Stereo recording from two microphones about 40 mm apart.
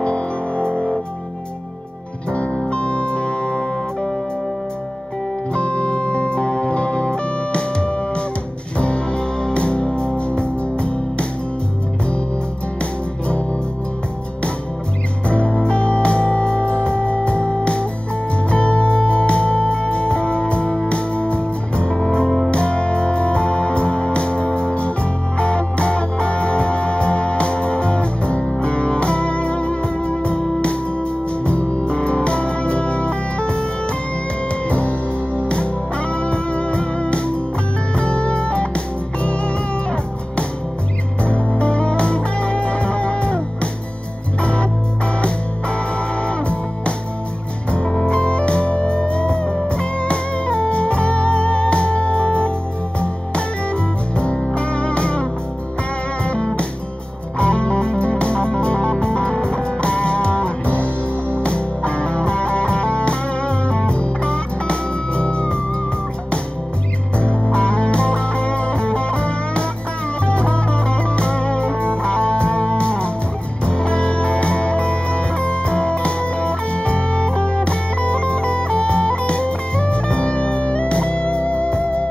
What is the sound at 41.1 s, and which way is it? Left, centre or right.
Music, left.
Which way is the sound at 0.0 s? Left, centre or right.
Left.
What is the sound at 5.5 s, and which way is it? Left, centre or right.
Music, left.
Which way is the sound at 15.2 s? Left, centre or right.
Left.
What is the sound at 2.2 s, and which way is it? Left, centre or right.
Music, left.